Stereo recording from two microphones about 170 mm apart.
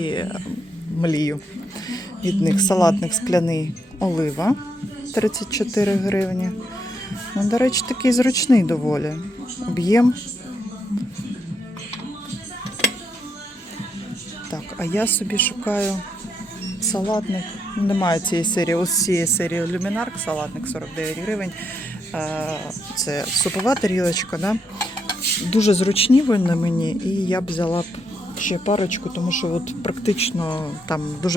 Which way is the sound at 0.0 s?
25° left (ahead or behind).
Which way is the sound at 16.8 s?
25° left (ahead or behind).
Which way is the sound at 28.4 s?
50° left (ahead or behind).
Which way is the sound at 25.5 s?
40° left (ahead or behind).